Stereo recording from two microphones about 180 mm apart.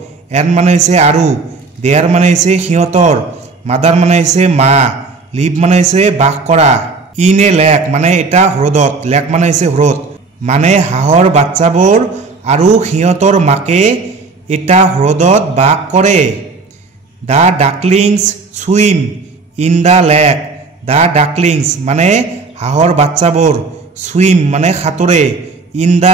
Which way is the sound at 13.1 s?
40° right (ahead or behind).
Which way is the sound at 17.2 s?
40° right (ahead or behind).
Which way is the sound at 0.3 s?
40° right (ahead or behind).